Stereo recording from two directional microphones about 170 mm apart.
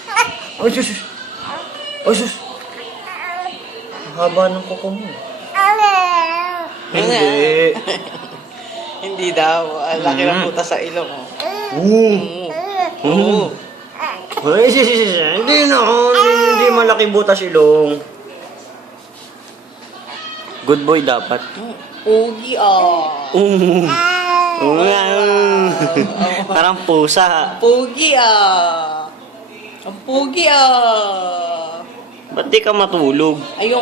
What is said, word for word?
Ay, sus! Ay, sus! Haba ng kuko mo. Hindi. Hindi daw. Laki ng puta sa ilong. Oo. Oo. Ay, sis, sis, sis. Hindi na. Hindi malaki butas ilong. Good boy dapat. Ugi ah. Oo. Parang pusa. Pugi ah. Ang pugi ah. Ba't di ka matulog? Ayun.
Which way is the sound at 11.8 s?
15° right (ahead or behind).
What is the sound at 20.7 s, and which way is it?
A man's voice, 30° right (ahead or behind).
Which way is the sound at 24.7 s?
35° right (ahead or behind).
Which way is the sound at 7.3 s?
20° right (ahead or behind).